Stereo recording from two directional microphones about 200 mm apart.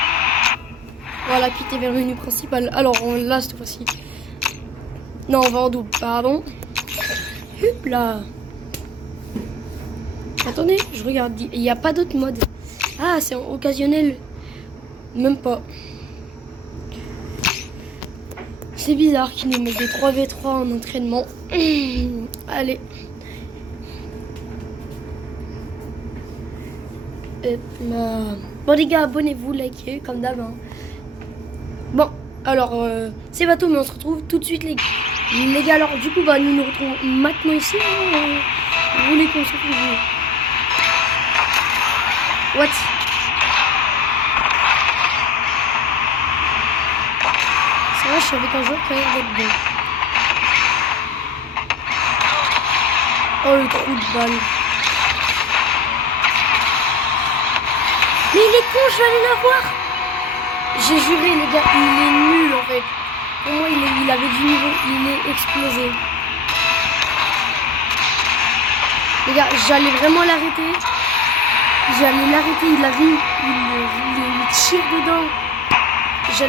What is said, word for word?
Voilà, quitter vers le menu principal. Alors là, cette fois-ci. Non, on va en double, pardon. Hop là. Attendez, je regarde. Il n'y a pas d'autre mode. Ah, c'est occasionnel. Même pas. C'est bizarre qu'ils nous mettent des trois v trois en entraînement. Allez. Hop là. Bon les gars, abonnez-vous, likez comme d'hab. Hein. Bon, alors euh, c'est bateau, mais on se retrouve tout de suite les gars. Les gars, alors du coup, bah nous nous retrouvons maintenant ici. Hein. Vous voulez qu'on se retrouve? What? C'est vrai, je suis avec un joueur qui a l'air d'être bon. Oh, le trou de balle. Mais il est con, je vais aller l'avoir. J'ai juré, les gars, il est nul en fait. Pour moi, il, est, il avait du niveau, il est explosé. Les gars, j'allais vraiment l'arrêter. J'allais l'arrêter, il a vu, il, il, il tire dedans.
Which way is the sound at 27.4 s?
Centre (ahead or behind).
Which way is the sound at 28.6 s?
Centre (ahead or behind).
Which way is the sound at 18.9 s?
5° right (ahead or behind).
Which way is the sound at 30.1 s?
10° left (ahead or behind).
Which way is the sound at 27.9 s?
20° left (ahead or behind).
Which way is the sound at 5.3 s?
Centre (ahead or behind).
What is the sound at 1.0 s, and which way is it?
A woman's voice, centre (ahead or behind).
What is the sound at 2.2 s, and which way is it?
A woman's voice, 5° right (ahead or behind).